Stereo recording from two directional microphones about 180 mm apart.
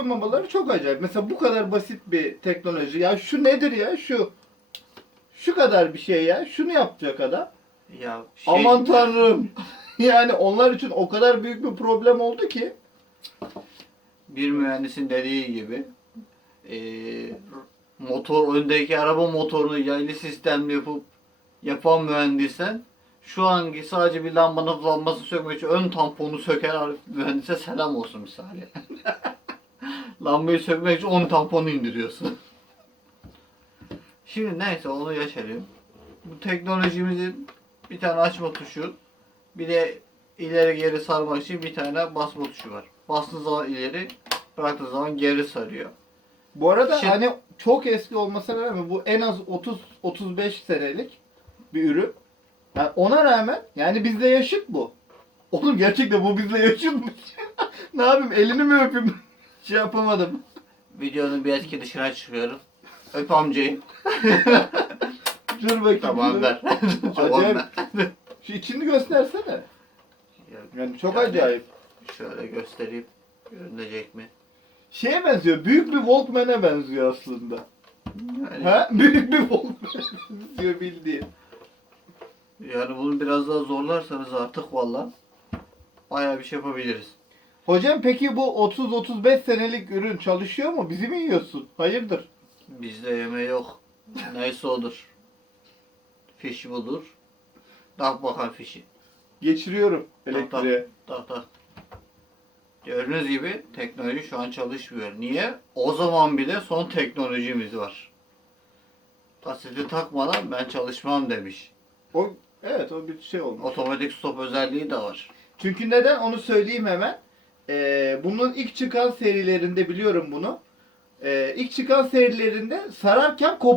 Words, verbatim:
Mamaları çok acayip. Mesela bu kadar basit bir teknoloji. Ya şu nedir ya? Şu şu kadar bir şey ya. Şunu yapacak adam. Ya şey... Aman tanrım. Yani onlar için o kadar büyük bir problem oldu ki. Bir mühendisin dediği gibi e, motor öndeki araba motorunu yaylı sistemli yapıp yapan mühendisen şu anki sadece bir lambanın lambasını sökmek için ön tamponu söken mühendise selam olsun misali. Lambayı sökmek için on tamponu indiriyorsun. Şimdi neyse onu geçelim. Bu teknolojimizin bir tane açma tuşu, bir de ileri geri sarmak için bir tane basma tuşu var. Bastığınız zaman ileri, bıraktığı zaman geri sarıyor. Bu arada Şimdi, hani çok eski olmasına rağmen bu en az otuz otuz beş senelik bir ürün. Yani ona rağmen yani bizde yaşıt bu. Oğlum gerçekten bu bizde yaşıtmış. Ne yapayım, elini mi öpeyim? Şey yapamadım. Videonun bir etki dışına çıkıyorum. Öp amcayı. Dur bakayım. Tamam ver. Acayip. Şu içini göstersene. Yani çok yani, acayip. Şöyle göstereyim. Görünecek mi? Şeye benziyor. Büyük bir Walkman'e benziyor aslında. Yani, ha? Büyük bir Walkman'e benziyor bildiğin. Yani bunu biraz daha zorlarsanız artık valla bayağı bir şey yapabiliriz. Hocam peki bu otuz otuz beş senelik ürün çalışıyor mu? Bizi mi yiyorsun? Hayırdır? Bizde yeme yok. Neyse odur. Fiş budur. Tak bakalım fişi. Geçiriyorum elektriğe. Tak tak. Gördüğünüz gibi teknoloji şu an çalışmıyor. Niye? O zaman bile son teknolojimiz var. Kaseti takmadan ben çalışmam demiş. O evet o bir şey olmuş. Otomatik stop özelliği de var. Çünkü neden onu söyleyeyim hemen. Ee, bunun ilk çıkan serilerinde biliyorum bunu. Ee, ilk çıkan serilerinde sararken kop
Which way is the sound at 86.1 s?
Centre (ahead or behind).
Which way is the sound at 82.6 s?
5° left (ahead or behind).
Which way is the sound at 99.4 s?
25° right (ahead or behind).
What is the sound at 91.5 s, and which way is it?
Speech, 20° right (ahead or behind).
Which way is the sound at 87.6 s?
15° right (ahead or behind).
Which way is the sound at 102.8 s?
Centre (ahead or behind).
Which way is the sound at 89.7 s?
15° right (ahead or behind).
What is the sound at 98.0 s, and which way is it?
A man's voice, centre (ahead or behind).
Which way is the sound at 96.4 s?
5° left (ahead or behind).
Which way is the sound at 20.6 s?
5° left (ahead or behind).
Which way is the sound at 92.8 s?
5° left (ahead or behind).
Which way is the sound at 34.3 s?
5° left (ahead or behind).